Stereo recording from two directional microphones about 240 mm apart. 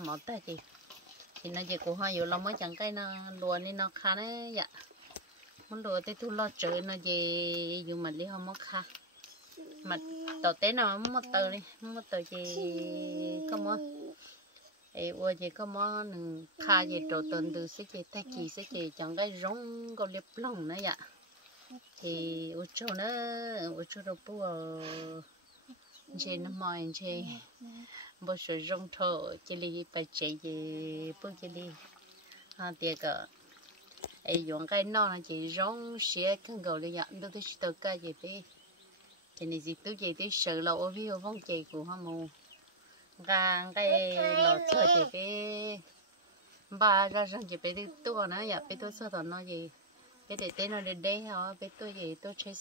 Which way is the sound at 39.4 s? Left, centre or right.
Centre.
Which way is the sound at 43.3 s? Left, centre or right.
Centre.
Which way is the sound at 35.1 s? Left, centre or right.
Centre.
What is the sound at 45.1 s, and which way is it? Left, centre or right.
Speech, centre.